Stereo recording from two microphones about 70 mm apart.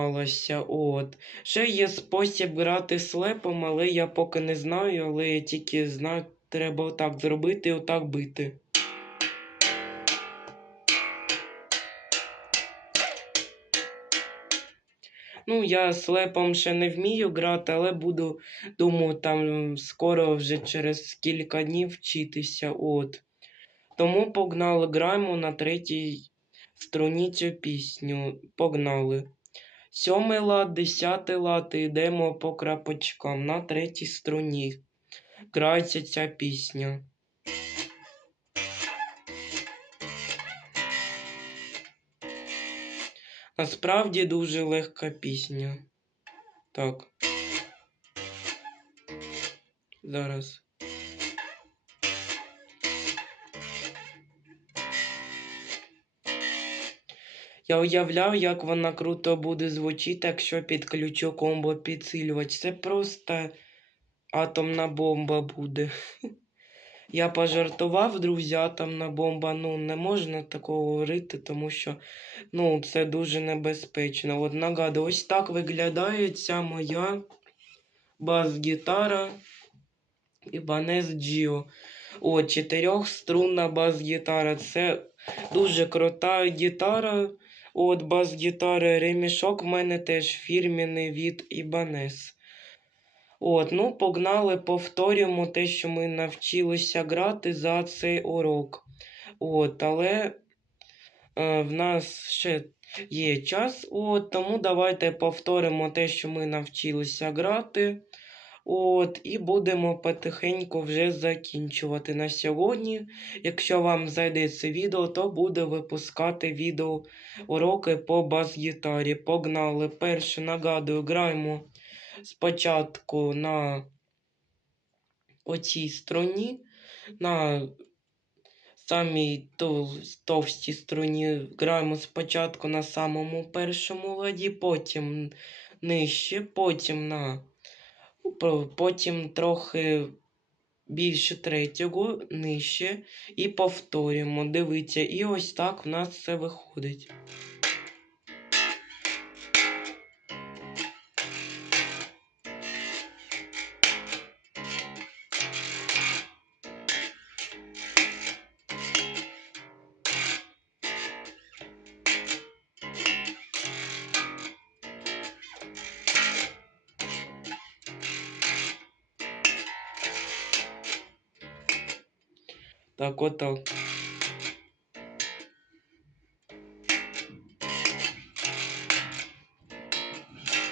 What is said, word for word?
От. Ще є спосіб грати слепом, але я поки не знаю, але я тільки знаю, треба отак зробити і отак бити. Ну, я слепом ще не вмію грати, але буду, думаю, там скоро вже через кілька днів вчитися. От. Тому погнали, граємо на третій струні цю пісню. Погнали. Сьомий лад, десятий лад, йдемо по крапочкам на третій струні. Грається ця пісня. Насправді дуже легка пісня. Так. Зараз. Я уявляв, як вона круто буде звучати, якщо підключу комбо-підсилювач. Це просто атомна бомба буде. Я пожартував, друзі, атомна бомба, ну, не можна такого говорити, тому що, ну, це дуже небезпечно. От нагадую, ось так виглядає ця моя бас-гітара Ibanez Gio. От, чотирьохструнна бас-гітара. Це дуже крута гітара. От, бас-гітара, ремішок в мене теж фірміний від Ibanez. От, ну, погнали, повторюємо те, що ми навчилися грати за цей урок. От, але е, в нас ще є час, от, тому давайте повторимо те, що ми навчилися грати. От, і будемо потихеньку вже закінчувати на сьогодні. Якщо вам зайде це відео, то буду випускати відео уроки по бас-гітарі. Погнали. Перше, нагадую, граємо спочатку на оцій струні, на самій товстій струні граємо спочатку на самому першому ладі, потім нижче, потім на потім трохи більше третього, нижче, і повторюємо, дивіться, і ось так в нас це виходить. Так, отак.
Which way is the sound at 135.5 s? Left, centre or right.
Left.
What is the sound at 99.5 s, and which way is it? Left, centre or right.
Speech, left.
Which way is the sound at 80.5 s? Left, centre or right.
Left.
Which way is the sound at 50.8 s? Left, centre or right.
Right.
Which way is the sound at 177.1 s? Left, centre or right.
Right.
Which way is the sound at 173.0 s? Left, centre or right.
Left.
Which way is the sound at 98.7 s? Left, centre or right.
Left.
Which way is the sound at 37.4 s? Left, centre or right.
Right.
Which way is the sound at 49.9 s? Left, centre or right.
Left.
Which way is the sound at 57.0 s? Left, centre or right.
Left.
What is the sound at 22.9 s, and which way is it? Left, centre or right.
Speech, left.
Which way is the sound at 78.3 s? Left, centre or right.
Left.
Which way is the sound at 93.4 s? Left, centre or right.
Left.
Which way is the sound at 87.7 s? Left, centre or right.
Centre.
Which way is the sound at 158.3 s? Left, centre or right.
Right.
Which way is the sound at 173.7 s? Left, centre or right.
Right.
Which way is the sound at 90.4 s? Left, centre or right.
Left.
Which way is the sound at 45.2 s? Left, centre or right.
Left.